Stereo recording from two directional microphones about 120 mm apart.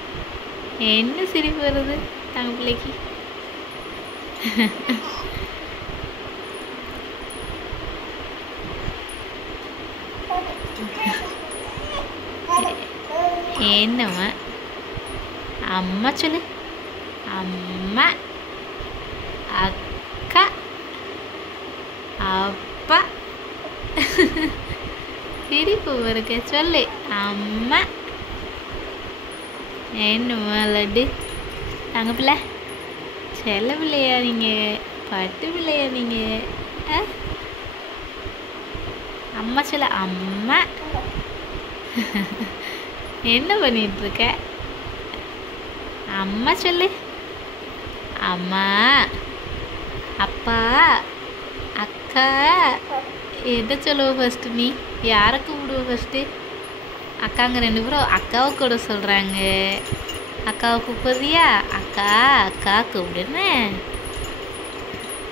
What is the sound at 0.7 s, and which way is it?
Speech, 5° left (ahead or behind).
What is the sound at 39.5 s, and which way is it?
Speech, 15° left (ahead or behind).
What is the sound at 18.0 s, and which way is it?
Speech, 15° left (ahead or behind).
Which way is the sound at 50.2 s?
15° left (ahead or behind).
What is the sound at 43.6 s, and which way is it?
A woman's voice, 15° left (ahead or behind).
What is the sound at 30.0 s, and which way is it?
Speech, 10° left (ahead or behind).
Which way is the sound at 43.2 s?
10° left (ahead or behind).